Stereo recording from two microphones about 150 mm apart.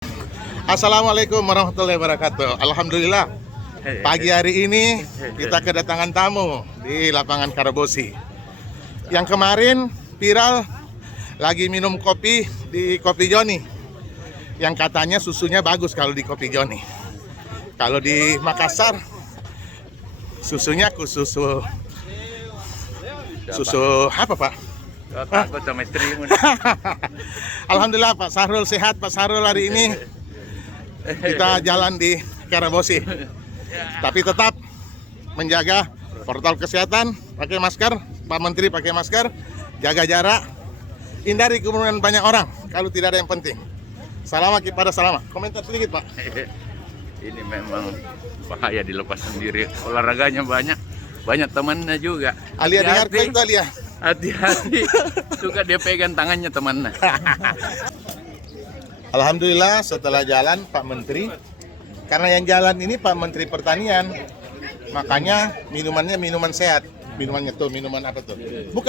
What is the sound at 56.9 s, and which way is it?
A man's voice, 15° left (ahead or behind).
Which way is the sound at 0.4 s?
5° left (ahead or behind).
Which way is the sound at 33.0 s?
20° right (ahead or behind).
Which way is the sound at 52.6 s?
25° left (ahead or behind).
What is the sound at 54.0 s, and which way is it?
Speech, 10° right (ahead or behind).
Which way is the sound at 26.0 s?
10° left (ahead or behind).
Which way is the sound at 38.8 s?
25° left (ahead or behind).